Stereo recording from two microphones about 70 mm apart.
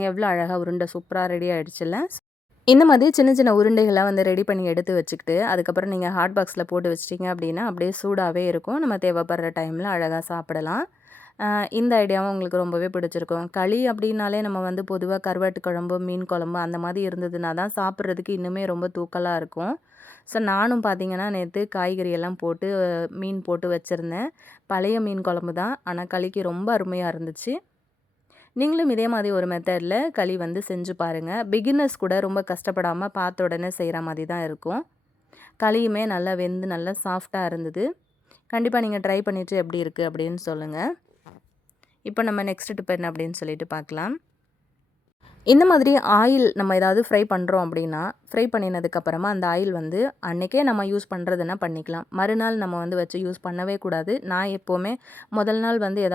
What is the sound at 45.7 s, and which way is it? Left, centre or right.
Speech, left.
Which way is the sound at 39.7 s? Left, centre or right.
Left.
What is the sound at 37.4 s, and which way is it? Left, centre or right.
A woman's voice, centre.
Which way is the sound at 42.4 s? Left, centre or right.
Left.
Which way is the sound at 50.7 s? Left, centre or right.
Left.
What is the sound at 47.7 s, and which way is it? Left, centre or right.
Speech, left.